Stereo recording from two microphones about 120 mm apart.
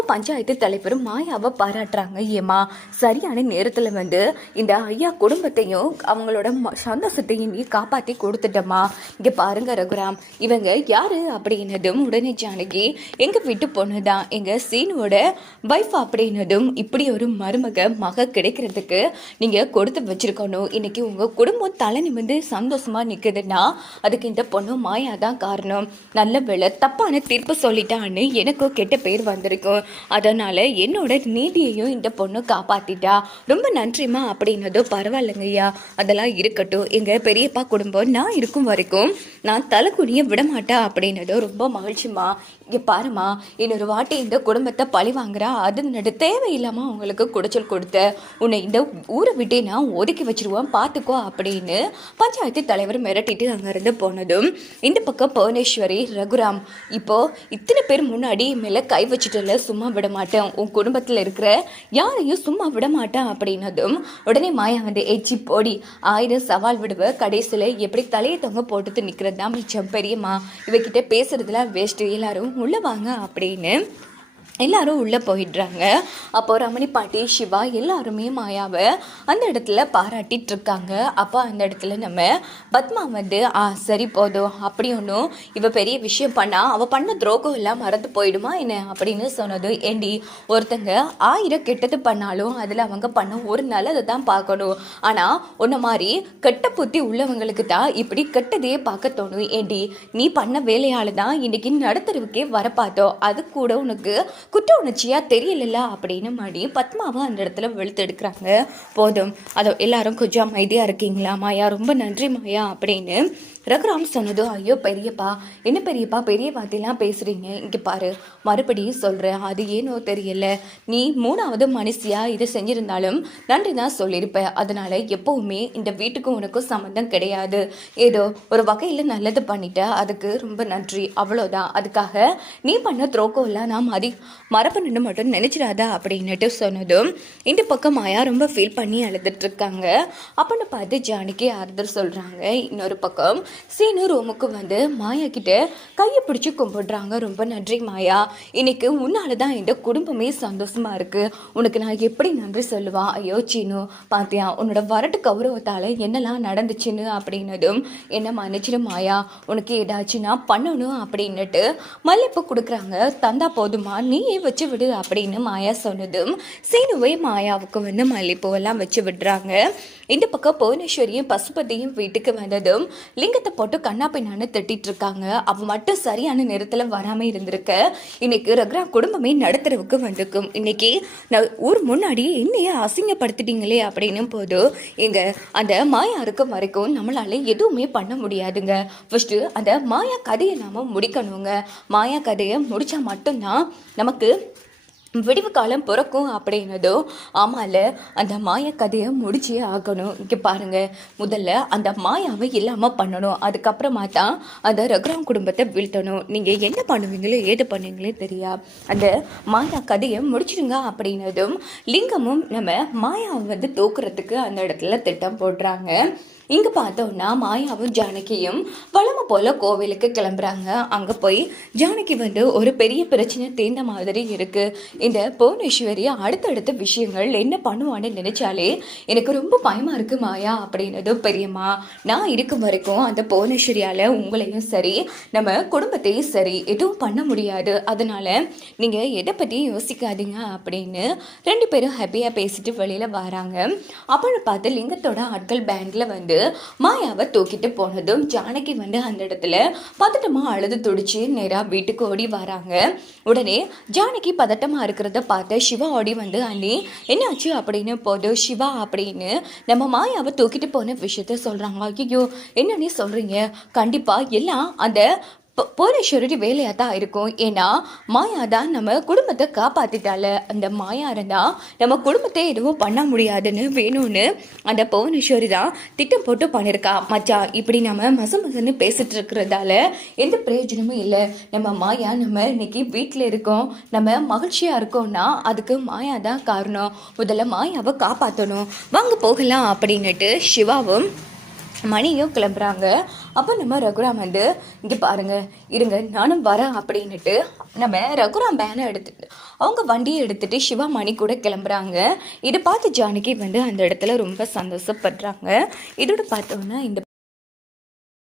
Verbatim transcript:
பஞ்சாயத்து தலைவரும் மாயாவை பாராட்டுறாங்க. ஏமா சரியான நேரத்தில் வந்து இந்த ஐயா குடும்பத்தையும் அவங்களோட சந்தோஷத்தையும் நீ காப்பாற்றி கொடுத்துட்டம்மா. இங்கே பாருங்க ரகுராம், இவங்க யாரு அப்படின்னதும் உடனே ஜானகி எங்கள் வீட்டு பொண்ணு தான், எங்கள் சீனோட வைஃப் அப்படின்னதும் இப்படி ஒரு மருமக மக கிடைக்கிறதுக்கு நீங்கள் கொடுத்து வச்சிருக்கணும். இன்னைக்கு உங்கள் குடும்பம் தலை நிமிந்து சந்தோஷமாக நிற்குதுன்னா அதுக்கு இந்த பொண்ணு மாயா தான் காரணம். நல்ல வேளை தப்பான தீர்ப்பு சொல்லிட்டான்னு எனக்கும் கெட்ட பேர் வந்திருக்கும். அதனால் என்னோட நீதியையும் இந்த பொண்ணு காப்பாற்றிட்டா. ரொம்ப நன்றிமா அப்படின்னதும் பரவாயில்லைங்கய்யா, அதெல்லாம் இருக்கட்டும். எங்கள் பெரியப்பா குடும்பம் நான் இருக்கும் வரைக்கும் நான் தலைக்குனிய விட மாட்டேன் அப்படின்னதும் ரொம்ப மகிழ்ச்சிமா. இங்கே பாருமா, இன்னொரு வாட்டி இந்த குடும்பத்தை பழி வாங்குறா, அது நடு தேவையில்லாமல் அவங்களுக்கு குடைச்சல் கொடுத்த உன்னை இந்த ஊரை விட்டே நான் ஒதுக்கி வச்சிருவேன் பார்த்துக்கோ அப்படின்னு பஞ்சாயத்து தலைவர் மிரட்டிட்டு அங்கேருந்து போனதும் இந்த பக்கம் புவனேஸ்வரி ரகுராம் இப்போ இத்தனை பேர் முன்னாடி மேலே கை வச்சுட்டல, சும்மா விட மாட்டேன், உன் குடும்பத்தில் இருக்கிற யாரையும் சும்மா விட மாட்டேன் அப்படின்னதும் உடனே மாயா வந்து எச்சி போடி ஆயிரம் சவால் விடுவ, கடைசியில் எப்படி தலையை தொங்க போட்டுட்டு நிற்கிறது தான் மிச்சம். பெரியம்மா இவகிட்ட பேசுறதுலாம் வேஸ்ட்டு, எல்லாரும் உள்ள வாங்க அப்படின்னு எல்லாரும் உள்ளே போயிடுறாங்க. அப்போ ரமணி பாட்டி சிவா எல்லாருமே மாயாவை அந்த இடத்துல பாராட்டிட்டு இருக்காங்க. அப்போ அந்த இடத்துல நம்ம பத்மா வந்து ஆ சரி போதும், அப்படி ஒன்றும் இவ பெரிய விஷயம் பண்ணா அவள் பண்ண துரோகம் எல்லாம் மறந்து போயிடுமா என்ன அப்படின்னு சொன்னது. ஏண்டி ஒருத்தங்க ஆயிரம் கெட்டது பண்ணாலும் அதில் அவங்க பண்ண ஒரு நல்லதை தான் பார்க்கணும். ஆனால் உன்ன மாதிரி கெட்ட புத்தி உள்ளவங்களுக்கு தான் இப்படி கெட்டதையே பார்க்க தோணும். ஏண்டி நீ பண்ண வேலையால் தான் இன்னைக்கு நடுத்தருவுக்கே வர பார்த்தோம், அது கூட உனக்கு குற்ற உணர்ச்சியா தெரியல அப்படின்னு மாடி பத்மாவை அந்த இடத்துல வெளுத்து எடுக்கிறாங்க. போதும், அதை எல்லாரும் கொஞ்சம் அமைதியா இருக்கீங்களா மாயா, ரொம்ப நன்றி மாயா அப்படின்னு ரகுராம் சொன்னதும் ஐயோ பெரியப்பா என்ன பெரியப்பா பெரிய வார்த்தையெல்லாம் பேசுறீங்க, இங்கே பாரு மறுபடியும் சொல்கிறேன், அது ஏனோ தெரியல, நீ மூணாவது மனுஷியா இதை செஞ்சிருந்தாலும் நன்றி தான் சொல்லியிருப்ப. அதனால எப்பவுமே இந்த வீட்டுக்கும் உனக்கும் சம்மந்தம் கிடையாது, ஏதோ ஒரு வகையில் நல்லது பண்ணிட்ட, அதுக்கு ரொம்ப நன்றி, அவ்வளோதான். அதுக்காக நீ பண்ண துரோகம் எல்லாம் நான் மதி மரபணுன்னு மட்டும் நினைச்சிடாதா அப்படின்னுட்டு சொன்னதும் இந்த பக்கம் மாயா ரொம்ப ஃபீல் பண்ணி அழுதுட்டு இருக்காங்க. அப்படின்னு பார்த்து ஜானகி ஆறுதல் சொல்கிறாங்க. இன்னொரு பக்கம் சீனு ரூமுக்கு வந்து மாயா கிட்ட கையை பிடிச்சி கும்பிடுறாங்க. ரொம்ப நன்றி மாயா, இன்னைக்கு உன்னால தான் இந்த குடும்பமே சந்தோஷமா இருக்கு, உனக்கு நான் எப்படி நன்றி சொல்லுவா. ஐயோ சீனு பாத்தியா உன்னோட வரட்டு கௌரவத்தால என்னெல்லாம் நடந்துச்சுன்னு அப்படின்னதும் என்ன மன்னிச்சிரு மாயா, உனக்கு ஏதாச்சுன்னா பண்ணணும் அப்படின்னுட்டு மல்லிப்பூ கொடுக்குறாங்க. தந்தா போதுமா, நீயே வச்சு விடு அப்படின்னு மாயா சொன்னதும் சீனுவை மாயாவுக்கு வந்து மல்லிப்பூவெல்லாம் வச்சு விடுறாங்க. இந்த பக்கம் புவனேஸ்வரியும் பசுபதியும் வீட்டுக்கு வந்ததும் லிங்கத்தை போட்டு கண்ணா பின்னான்னு திட்டிட்டு இருக்காங்க. அவ மட்டும் சரியான நேரத்துல வராம இருந்திருக்க இன்னைக்கு ரகுராம் குடும்பமே நடுத்தரவுக்கு வந்திருக்கும். இன்னைக்கு நான் ஊர் முன்னாடி என்னைய அசிங்கப்படுத்திட்டீங்களே அப்படின்னு போது எங்க அந்த மாயா இருக்கும் வரைக்கும் நம்மளால எதுவுமே பண்ண முடியாதுங்க. ஃபர்ஸ்ட் அந்த மாயா கதையை நாம முடிக்கணுங்க. மாயா கதையை முடிச்சா மட்டும்தான் நமக்கு விடிவு காலம் பிறக்கும் அப்படின்னதோ ஆமால அந்த மாயா கதையை முடிச்சே ஆகணும். இங்கே பாருங்க, முதல்ல அந்த மாயாவை இல்லாமல் பண்ணணும், அதுக்கப்புறமா தான் அந்த ரகுராம் குடும்பத்தை வீழ்த்தணும். நீங்கள் என்ன பண்ணுவீங்களோ ஏது பண்ணுவீங்களே தெரியா, அந்த மாயா கதையை முடிச்சிடுங்க அப்படின்னதும் லிங்கமும் நம்ம மாயாவை வந்து தூக்குறதுக்கு அந்த இடத்துல திட்டம் போடுறாங்க. இங்கே பார்த்தோன்னா மாயாவும் ஜானகியும் வழமை போல் கோவிலுக்கு கிளம்புறாங்க. அங்கே போய் ஜானகி வந்து ஒரு பெரிய பிரச்சனை தேர்ந்த மாதிரி இருக்குது. இந்த புவனேஸ்வரி அடுத்தடுத்த விஷயங்கள் என்ன பண்ணுவான்னு நினைச்சாலே எனக்கு ரொம்ப பயமாக இருக்குது மாயா அப்படின்னதும், பெரியம்மா நான் இருக்கும் வரைக்கும் அந்த புவனேஸ்வரியால் உங்களையும் சரி நம்ம குடும்பத்தையும் சரி எதுவும் பண்ண முடியாது, அதனால நீங்கள் எதை பற்றியும் யோசிக்காதீங்க அப்படின்னு ரெண்டு பேரும் ஹாப்பியாக பேசிட்டு வெளியில் வராங்க. அப்புறம் பார்த்து லிங்கத்தோட ஆட்கள் பேண்டில் வந்து மாயாவை தூக்கிட்டு போனதும் ஜானகி வந்து அந்த இடத்துல பதட்டமா அழுது துடிச்சு நேராக வீட்டுக்கு ஓடி வராங்க. உடனே ஜானகி பதட்டமா இருக்கிறத பார்த்து சிவா ஓடி வந்து அண்ணி என்னாச்சு அப்படின்னு போதும் சிவா அப்படின்னு நம்ம மாயாவை தூக்கிட்டு போன விஷயத்த சொல்றாங்க. ஐயோ என்னன்னு சொல்றீங்க, கண்டிப்பா எல்லாம் அந்த புவனேஸ்வரி வேலையாக தான் இருக்கும். ஏன்னா மாயா தான் நம்ம குடும்பத்தை காப்பாற்றிட்டால, அந்த மாயா இருந்தால் நம்ம குடும்பத்தை எதுவும் பண்ண முடியாதுன்னு வேணும்னு அந்த புவனேஸ்வரி தான் திட்டம் போட்டு பண்ணியிருக்கா. மச்சா இப்படி நம்ம மச மசன்னு பேசிட்டு இருக்கிறதால எந்த பிரயோஜனமும் இல்லை. நம்ம மாயா நம்ம இன்னைக்கு வீட்டில் இருக்கோம், நம்ம மகிழ்ச்சியாக இருக்கோம்னா அதுக்கு மாயா தான் காரணம். முதல்ல மாயாவை காப்பாற்றணும், வாங்க போகலாம் அப்படின்னுட்டு சிவாவும் மணியும் கிளம்புறாங்க. அப்போ நம்ம ரகுராம் வந்து இங்கே பாருங்க இருங்க நானும் வரேன் அப்படின்னுட்டு நம்ம ரகுராம் பேனை எடுத்துட்டு அவங்க வண்டியை எடுத்துட்டு சிவா மணி கூட கிளம்புறாங்க. இதை பார்த்து ஜானகி வந்து அந்த இடத்துல ரொம்ப சந்தோஷப்படுறாங்க. இதோட பார்த்தோம்னா இந்த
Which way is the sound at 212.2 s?
10° left (ahead or behind).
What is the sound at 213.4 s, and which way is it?
A woman's voice, 15° left (ahead or behind).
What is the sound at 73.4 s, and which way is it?
A woman's voice, 10° right (ahead or behind).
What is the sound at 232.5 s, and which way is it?
Speech, 30° right (ahead or behind).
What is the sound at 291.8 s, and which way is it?
A woman's voice, 5° right (ahead or behind).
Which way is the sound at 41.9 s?
15° right (ahead or behind).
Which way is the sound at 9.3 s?
15° left (ahead or behind).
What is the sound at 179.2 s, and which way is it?
A woman's voice, 20° right (ahead or behind).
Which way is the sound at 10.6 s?
30° right (ahead or behind).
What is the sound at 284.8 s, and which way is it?
A woman's voice, 15° right (ahead or behind).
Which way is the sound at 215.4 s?
35° left (ahead or behind).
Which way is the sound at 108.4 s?
20° right (ahead or behind).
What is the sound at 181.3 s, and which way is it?
A woman's voice, 20° right (ahead or behind).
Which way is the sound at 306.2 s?
5° left (ahead or behind).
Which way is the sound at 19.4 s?
5° right (ahead or behind).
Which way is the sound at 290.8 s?
20° right (ahead or behind).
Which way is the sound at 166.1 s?
Centre (ahead or behind).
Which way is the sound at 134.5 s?
15° right (ahead or behind).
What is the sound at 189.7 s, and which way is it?
A woman's voice, centre (ahead or behind).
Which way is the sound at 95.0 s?
5° right (ahead or behind).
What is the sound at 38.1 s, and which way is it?
A woman's voice, 15° right (ahead or behind).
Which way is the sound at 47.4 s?
Centre (ahead or behind).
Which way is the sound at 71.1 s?
Centre (ahead or behind).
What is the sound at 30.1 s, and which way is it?
A woman's voice, 5° right (ahead or behind).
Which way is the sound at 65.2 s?
15° left (ahead or behind).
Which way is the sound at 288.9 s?
10° right (ahead or behind).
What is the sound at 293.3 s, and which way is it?
A woman's voice, 25° right (ahead or behind).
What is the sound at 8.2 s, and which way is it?
A woman's voice, 5° right (ahead or behind).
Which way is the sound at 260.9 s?
Centre (ahead or behind).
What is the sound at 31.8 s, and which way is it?
A woman's voice, centre (ahead or behind).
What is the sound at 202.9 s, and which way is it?
A woman's voice, 15° left (ahead or behind).